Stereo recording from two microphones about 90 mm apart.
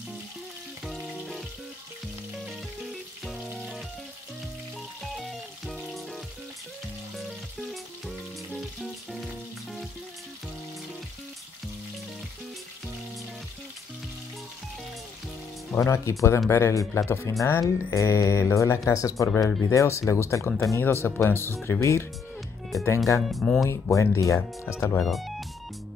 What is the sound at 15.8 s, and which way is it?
Speech, 30° left (ahead or behind).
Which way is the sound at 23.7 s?
35° left (ahead or behind).